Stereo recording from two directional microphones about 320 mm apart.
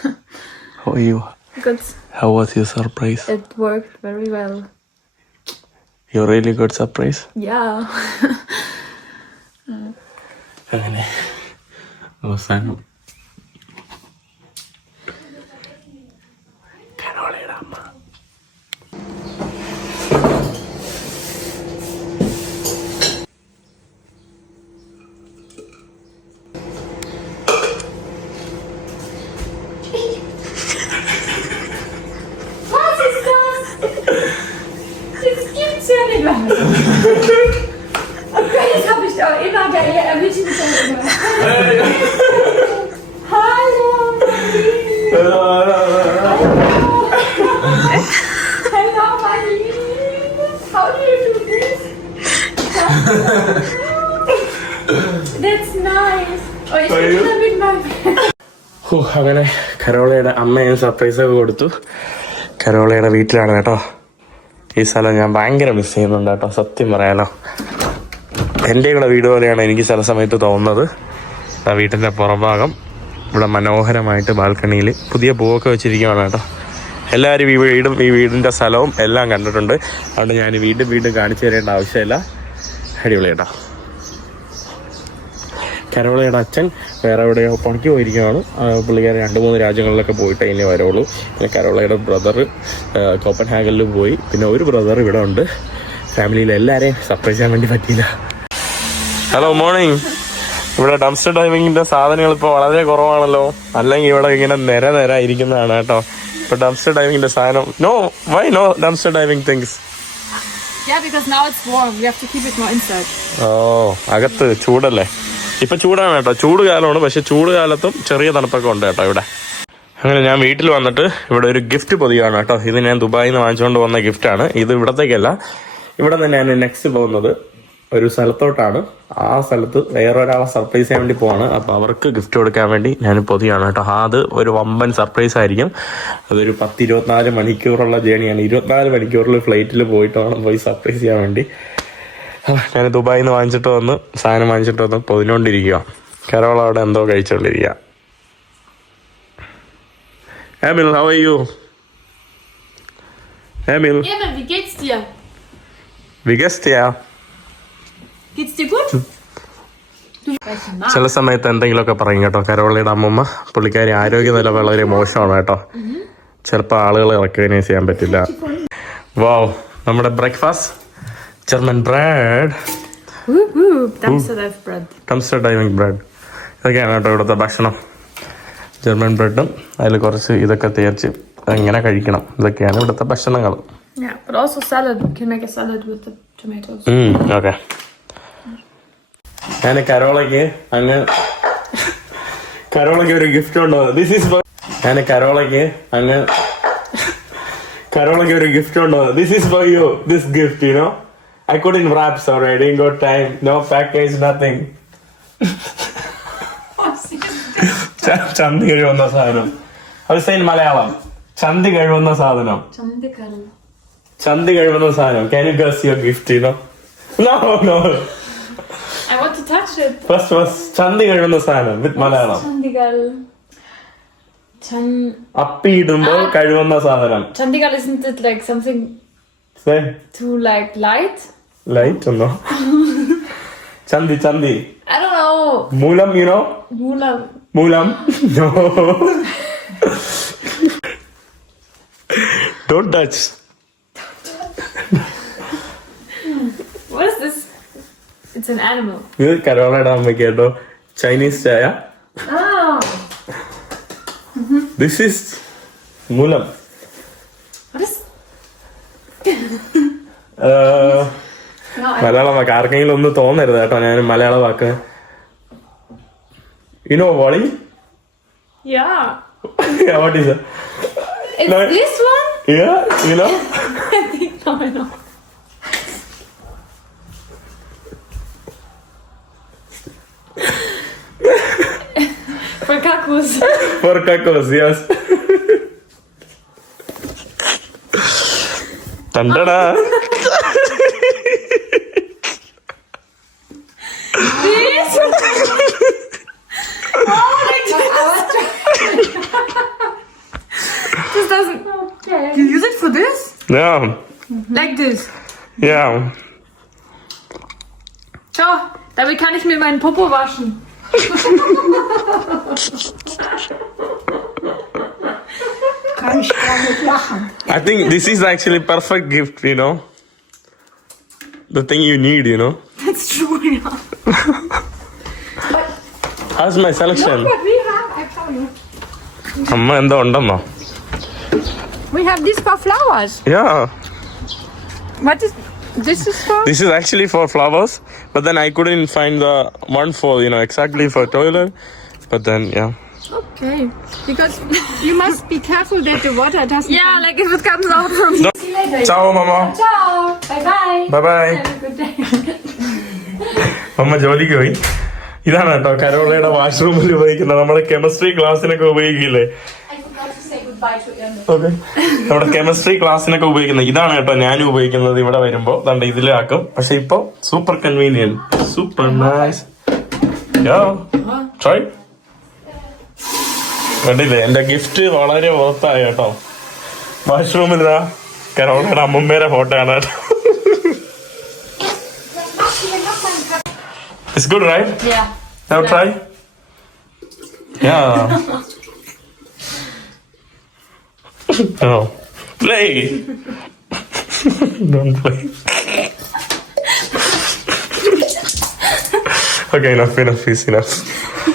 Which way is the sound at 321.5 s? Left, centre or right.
Centre.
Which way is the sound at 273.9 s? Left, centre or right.
Centre.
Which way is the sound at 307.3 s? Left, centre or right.
Centre.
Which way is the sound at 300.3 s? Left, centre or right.
Centre.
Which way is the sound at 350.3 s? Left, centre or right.
Centre.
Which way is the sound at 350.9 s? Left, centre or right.
Centre.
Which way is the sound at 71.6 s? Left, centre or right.
Centre.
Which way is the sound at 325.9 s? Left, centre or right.
Centre.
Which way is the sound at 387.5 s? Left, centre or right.
Centre.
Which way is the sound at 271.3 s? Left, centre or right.
Centre.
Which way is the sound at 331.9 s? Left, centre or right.
Centre.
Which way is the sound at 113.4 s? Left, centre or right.
Centre.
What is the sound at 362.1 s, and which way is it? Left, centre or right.
A man's voice, centre.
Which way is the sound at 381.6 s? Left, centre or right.
Centre.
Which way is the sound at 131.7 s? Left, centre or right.
Right.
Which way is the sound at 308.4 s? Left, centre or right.
Centre.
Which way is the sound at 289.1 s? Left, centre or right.
Centre.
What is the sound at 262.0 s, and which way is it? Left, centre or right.
A man's voice, centre.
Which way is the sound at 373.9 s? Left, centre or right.
Centre.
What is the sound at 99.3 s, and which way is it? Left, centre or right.
Speech, centre.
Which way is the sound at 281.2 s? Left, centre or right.
Centre.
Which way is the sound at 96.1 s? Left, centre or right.
Centre.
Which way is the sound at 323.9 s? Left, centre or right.
Centre.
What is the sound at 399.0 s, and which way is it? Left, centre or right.
Speech, centre.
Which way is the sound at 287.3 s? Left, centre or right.
Centre.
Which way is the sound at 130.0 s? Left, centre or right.
Centre.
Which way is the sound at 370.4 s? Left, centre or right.
Centre.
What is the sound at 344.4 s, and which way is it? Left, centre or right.
Speech, centre.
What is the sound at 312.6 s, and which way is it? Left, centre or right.
A man's voice, centre.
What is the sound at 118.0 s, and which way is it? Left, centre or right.
Speech, centre.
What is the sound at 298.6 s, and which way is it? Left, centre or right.
Snicker, centre.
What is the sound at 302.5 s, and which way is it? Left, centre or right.
Speech, centre.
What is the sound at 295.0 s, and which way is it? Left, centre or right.
Laughter, centre.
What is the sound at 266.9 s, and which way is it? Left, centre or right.
A man's voice, centre.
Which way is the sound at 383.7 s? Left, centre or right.
Centre.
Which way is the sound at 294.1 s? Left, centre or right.
Centre.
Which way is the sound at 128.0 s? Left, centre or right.
Centre.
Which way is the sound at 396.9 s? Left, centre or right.
Centre.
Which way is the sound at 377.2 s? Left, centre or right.
Centre.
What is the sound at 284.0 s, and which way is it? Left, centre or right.
A man's voice, centre.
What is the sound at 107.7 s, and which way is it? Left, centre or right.
Speech, centre.